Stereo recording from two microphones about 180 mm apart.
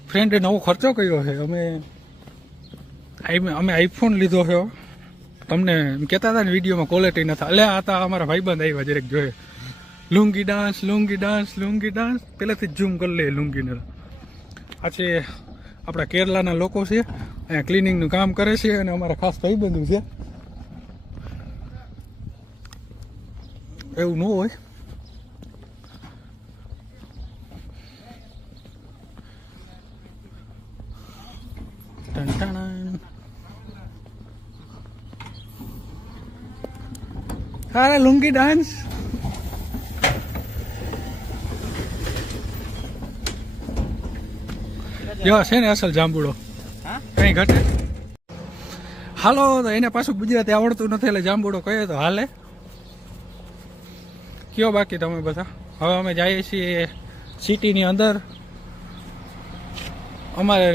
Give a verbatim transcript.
ફ્રેન્ડે નવો ખર્ચો કર્યો છે. અમે અમે આઈફોન લીધો છે. તમને એમ કહેતા હતા ને વિડીયોમાં ક્વોલિટી નથી. એટલે આ હતા અમારા ભાઈબંધ આવ્યા જરેક જોઈએ. Lungi dance lungi dance lungi dance પહેલાંથી જ ઝૂમ કરી લે લુંગીને. આ છે આપણા કેરલાના લોકો છે, અહીંયા ક્લિનિંગનું કામ કરે છે અને અમારા ખાસ ભાઈબંધુ છે. એવું ન હોય. હા લુંગી ડાન્સ જેવા છે ને અસલ જાંબુડો કઈ ઘટે. હાલો તો એને પાછું ગુજરાતી આવડતું નથી એટલે જાંબુડો કહીએ તો હાલે. કયો બાકી તમે બધા. હવે અમે જઈએ છીએ સિટીની અંદર. અમારે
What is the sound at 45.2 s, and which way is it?
A man's voice, centre (ahead or behind).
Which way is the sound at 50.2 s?
15° left (ahead or behind).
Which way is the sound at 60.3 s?
5° left (ahead or behind).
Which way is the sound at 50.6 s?
5° right (ahead or behind).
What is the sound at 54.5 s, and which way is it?
A man's voice, 5° left (ahead or behind).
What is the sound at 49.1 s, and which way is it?
A man's voice, centre (ahead or behind).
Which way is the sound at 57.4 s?
30° left (ahead or behind).